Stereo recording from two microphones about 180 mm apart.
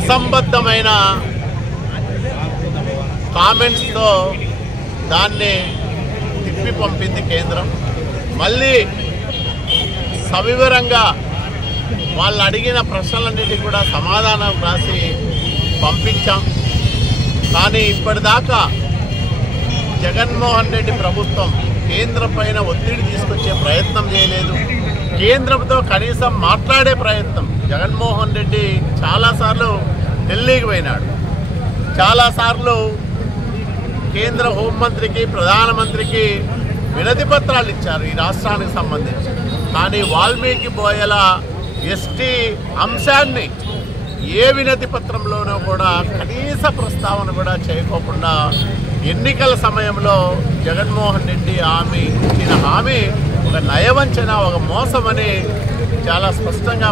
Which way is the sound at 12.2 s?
5° right (ahead or behind).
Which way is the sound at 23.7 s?
Centre (ahead or behind).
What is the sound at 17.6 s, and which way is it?
Speech, centre (ahead or behind).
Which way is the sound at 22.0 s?
Centre (ahead or behind).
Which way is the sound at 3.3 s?
Centre (ahead or behind).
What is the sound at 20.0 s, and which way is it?
Speech, centre (ahead or behind).